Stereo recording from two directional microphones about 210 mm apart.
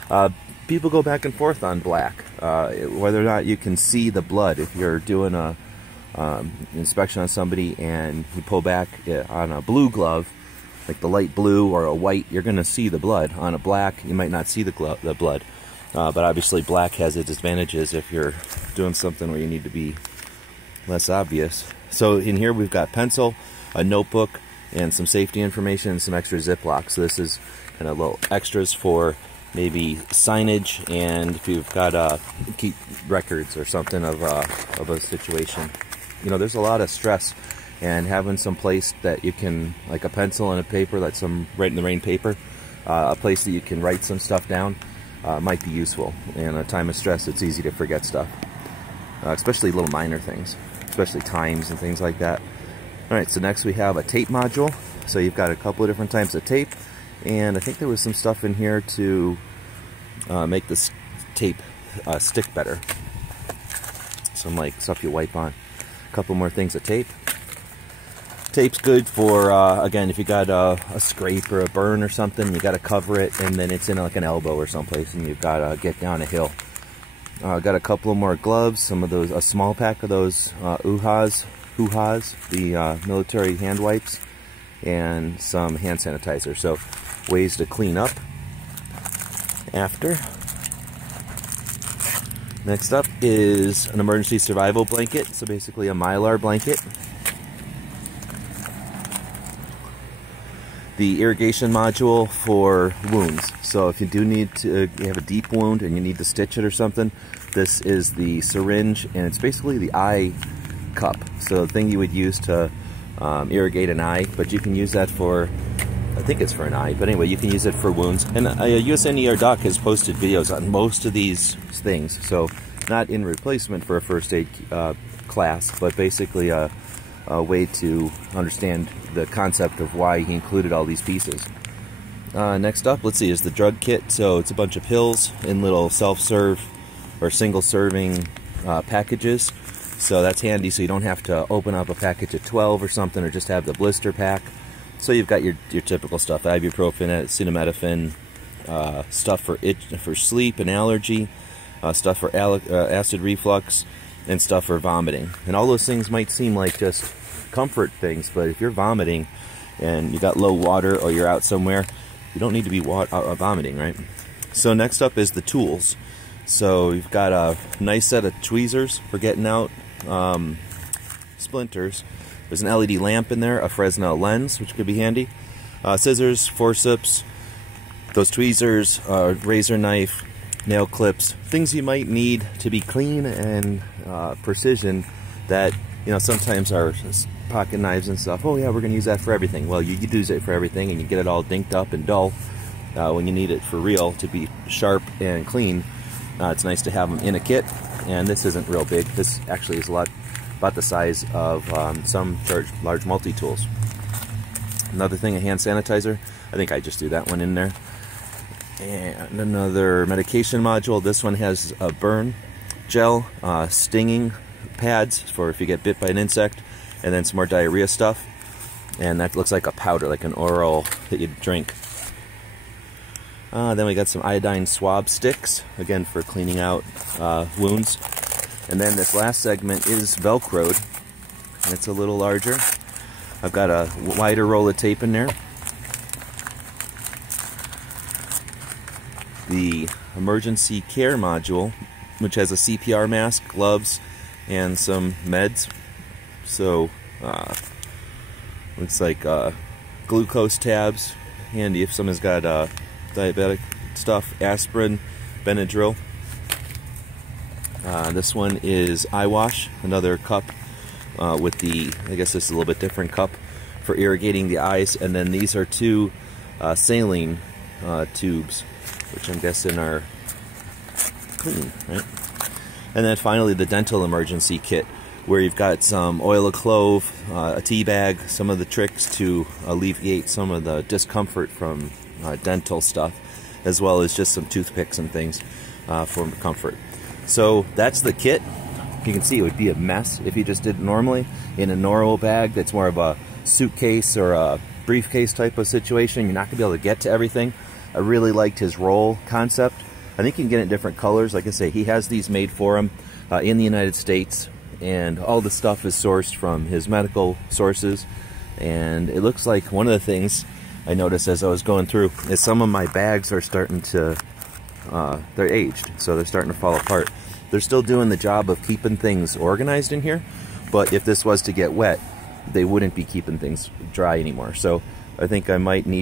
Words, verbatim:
Uh, people go back and forth on black, uh, whether or not you can see the blood. If you're doing a um, inspection on somebody and you pull back on a blue glove, like the light blue or a white, you're going to see the blood. On a black, you might not see the, glove, the blood. Uh, but obviously black has its advantages if you're doing something where you need to be less obvious. So in here we've got pencil, a notebook, and some safety information and some extra Ziplocs. So this is kind of little extras for maybe signage, and if you've got uh, keep records or something of, uh, of a situation. You know, there's a lot of stress, and having some place that you can, like a pencil and a paper, like some Write in the Rain paper, uh, a place that you can write some stuff down uh, might be useful. In a time of stress, it's easy to forget stuff, uh, especially little minor things, especially times and things like that. Alright, so next we have a tape module. So you've got a couple of different types of tape, and I think there was some stuff in here to uh, make this tape uh, stick better. Some like stuff you wipe on. A couple more things of tape. Tape's good for, uh, again, if you got a, a scrape or a burn or something, you got to cover it, and then it's in like an elbow or someplace, and you've got to get down a hill. Uh, got a couple more gloves, some of those, a small pack of those uh, UHAs, UHAs, the uh, military hand wipes, and some hand sanitizer. So ways to clean up after. Next up is an emergency survival blanket, so basically a Mylar blanket. The irrigation module for wounds. So if you do need to, you have a deep wound and you need to stitch it or something, this is the syringe, and it's basically the eye cup. So the thing you would use to um, irrigate an eye, but you can use that for, I think it's for an eye, but anyway, you can use it for wounds. And uh, U S N E R Doc has posted videos on most of these things, so not in replacement for a first aid uh, class, but basically a, a way to understand the concept of why he included all these pieces. Uh, next up, let's see, is the drug kit. So it's a bunch of pills in little self-serve or single-serving uh, packages. So that's handy, so you don't have to open up a package of twelve or something, or just have the blister pack. So you've got your, your typical stuff: ibuprofen, acetaminophen, uh, stuff for itch, for sleep and allergy, uh, stuff for uh, acid reflux, and stuff for vomiting. And all those things might seem like just comfort things, but if you're vomiting and you got low water or you're out somewhere, you don't need to be wa uh, vomiting, right? So next up is the tools. So you've got a nice set of tweezers for getting out um, splinters. There's an L E D lamp in there, a Fresnel lens, which could be handy, uh, scissors, forceps, those tweezers, uh, razor knife, nail clips, things you might need to be clean and uh, precision that, you know, sometimes our pocket knives and stuff, oh yeah, we're going to use that for everything. Well, you, you use it for everything and you get it all dinked up and dull uh, when you need it for real to be sharp and clean. Uh, it's nice to have them in a kit, and this isn't real big. This actually is a lot about the size of um, some large, large multi-tools. Another thing, a hand sanitizer. I think I just threw that one in there. And another medication module. This one has a burn gel, uh, stinging pads for if you get bit by an insect, and then some more diarrhea stuff. And that looks like a powder, like an oral that you drink. Uh, then we got some iodine swab sticks, again for cleaning out uh, wounds. And then this last segment is Velcroed. It's a little larger. I've got a wider roll of tape in there. The emergency care module, which has a C P R mask, gloves, and some meds. So, uh, looks like uh, glucose tabs, handy if someone's got uh, diabetic stuff, aspirin, Benadryl. Uh, this one is eye wash, another cup uh, with the, I guess this is a little bit different cup for irrigating the eyes. And then these are two uh, saline uh, tubes, which I'm guessing are clean, right? And then finally the dental emergency kit, where you've got some oil of clove, uh, a tea bag, some of the tricks to alleviate some of the discomfort from uh, dental stuff, as well as just some toothpicks and things uh, for comfort. So that's the kit. You can see it would be a mess if you just did it normally in a normal bag that's more of a suitcase or a briefcase type of situation. You're not going to be able to get to everything. I really liked his roll concept. I think you can get it in different colors. Like I say, he has these made for him uh, in the United States, and all the stuff is sourced from his medical sources. And it looks like one of the things I noticed as I was going through is some of my bags are starting to, uh, they're aged, so they're starting to fall apart. They're still doing the job of keeping things organized in here, but if this was to get wet, they wouldn't be keeping things dry anymore. So I think I might need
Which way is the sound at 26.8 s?
25° left (ahead or behind).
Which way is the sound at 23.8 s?
30° left (ahead or behind).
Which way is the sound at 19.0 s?
20° left (ahead or behind).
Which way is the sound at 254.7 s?
10° left (ahead or behind).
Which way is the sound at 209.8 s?
15° left (ahead or behind).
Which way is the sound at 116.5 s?
10° left (ahead or behind).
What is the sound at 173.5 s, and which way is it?
Speech, 10° left (ahead or behind).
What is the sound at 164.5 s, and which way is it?
Speech, 35° left (ahead or behind).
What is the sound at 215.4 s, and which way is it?
Speech, 10° left (ahead or behind).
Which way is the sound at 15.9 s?
25° left (ahead or behind).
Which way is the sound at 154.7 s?
25° left (ahead or behind).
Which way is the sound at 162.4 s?
30° left (ahead or behind).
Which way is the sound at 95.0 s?
15° left (ahead or behind).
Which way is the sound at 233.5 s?
20° left (ahead or behind).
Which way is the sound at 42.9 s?
10° left (ahead or behind).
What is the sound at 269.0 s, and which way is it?
Speech, 15° left (ahead or behind).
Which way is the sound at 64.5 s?
15° left (ahead or behind).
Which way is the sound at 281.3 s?
Centre (ahead or behind).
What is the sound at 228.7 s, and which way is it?
Speech, 10° left (ahead or behind).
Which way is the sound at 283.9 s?
35° left (ahead or behind).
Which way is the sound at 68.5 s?
20° left (ahead or behind).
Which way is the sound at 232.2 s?
15° left (ahead or behind).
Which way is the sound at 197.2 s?
30° left (ahead or behind).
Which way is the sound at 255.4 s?
30° left (ahead or behind).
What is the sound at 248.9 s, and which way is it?
Speech, 10° left (ahead or behind).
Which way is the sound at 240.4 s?
35° left (ahead or behind).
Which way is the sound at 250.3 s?
30° left (ahead or behind).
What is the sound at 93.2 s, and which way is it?
Speech, 30° left (ahead or behind).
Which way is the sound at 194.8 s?
15° left (ahead or behind).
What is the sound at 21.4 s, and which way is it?
Speech, 30° left (ahead or behind).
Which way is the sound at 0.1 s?
15° left (ahead or behind).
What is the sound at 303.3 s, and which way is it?
Speech, 15° left (ahead or behind).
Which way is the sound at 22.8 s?
35° left (ahead or behind).